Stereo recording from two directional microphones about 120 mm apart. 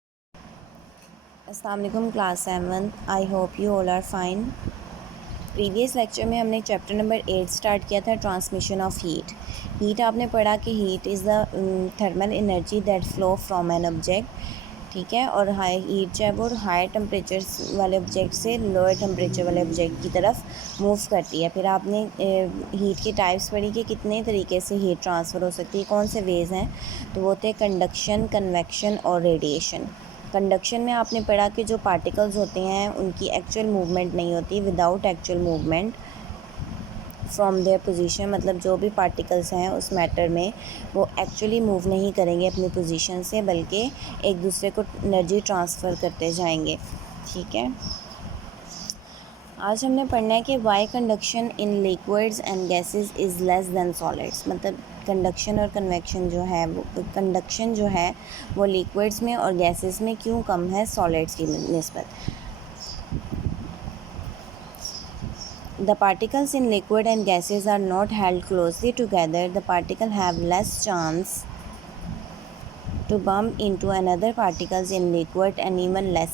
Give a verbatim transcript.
अस्सलाम वालेकुम class seven, I hope you all are fine. Previous lecture में हमने चैप्टर नंबर एट स्टार्ट किया था, ट्रांसमिशन ऑफ हीट। हीट आपने पढ़ा कि heat is the thermal energy that flow from an object, ठीक है। और हाई हीट जो है वो हाई टेम्परेचर वाले ऑब्जेक्ट से लोअर टेम्परेचर वाले ऑब्जेक्ट की तरफ मूव करती है। फिर आपने हीट की टाइप्स पढ़ी कि कितने तरीके से हीट ट्रांसफ़र हो सकती है, कौन से वेज़ हैं। तो वो थे कंडक्शन, कन्वेक्शन और रेडिएशन। कंडक्शन में आपने पढ़ा कि जो पार्टिकल्स होते हैं उनकी एक्चुअल मूवमेंट नहीं होती, without actual movement from their position, मतलब जो भी पार्टिकल्स हैं उस मैटर में वो एक्चुअली मूव नहीं करेंगे अपनी पोजीशन से, बल्कि एक दूसरे को एनर्जी ट्रांसफ़र करते जाएंगे, ठीक है। आज हमने पढ़ना है कि Y conduction in liquids and gases is less than solids. मतलब कंडक्शन और कन्वेक्शन जो है वो कंडक्शन जो है वो लिक्विड्स में और गैसेस में क्यों कम है सॉलिड्स की निस्बत। The particles in liquid and gases are not held closely together. The particle have less chance to bump into another particles in liquid and even less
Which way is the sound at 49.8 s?
25° right (ahead or behind).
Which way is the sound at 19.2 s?
25° right (ahead or behind).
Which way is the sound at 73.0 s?
20° right (ahead or behind).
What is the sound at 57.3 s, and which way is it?
Speech, 25° right (ahead or behind).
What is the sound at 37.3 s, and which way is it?
A woman's voice, 25° right (ahead or behind).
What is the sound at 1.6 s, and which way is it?
Speech, 30° right (ahead or behind).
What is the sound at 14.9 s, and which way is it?
Speech, 30° right (ahead or behind).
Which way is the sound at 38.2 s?
25° right (ahead or behind).